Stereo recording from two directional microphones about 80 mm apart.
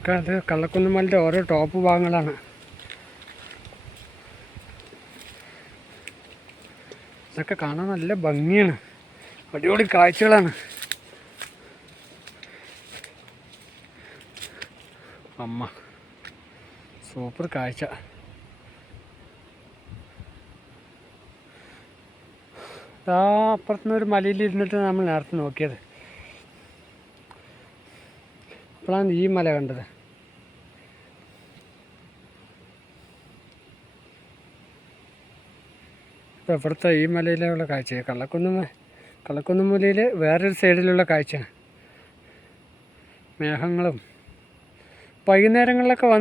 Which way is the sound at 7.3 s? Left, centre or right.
Centre.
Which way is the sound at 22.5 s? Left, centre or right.
Centre.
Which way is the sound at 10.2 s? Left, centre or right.
Centre.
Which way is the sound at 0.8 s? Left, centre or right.
Left.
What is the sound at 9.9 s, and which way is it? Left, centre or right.
Speech, left.